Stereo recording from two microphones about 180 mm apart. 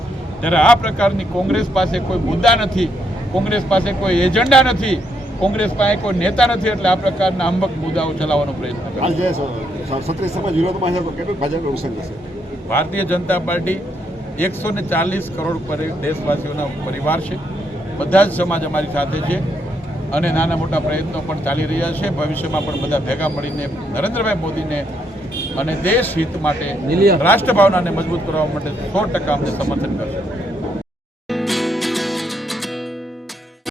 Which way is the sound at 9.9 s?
35° right (ahead or behind).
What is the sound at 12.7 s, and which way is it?
A man's voice, 10° left (ahead or behind).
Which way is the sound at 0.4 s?
5° left (ahead or behind).